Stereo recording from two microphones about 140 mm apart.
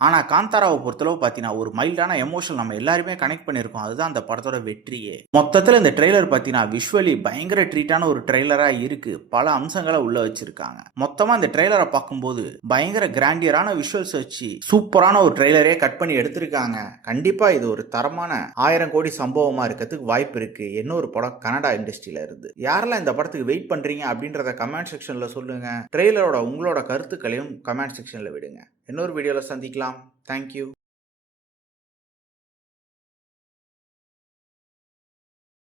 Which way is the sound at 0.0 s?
35° right (ahead or behind).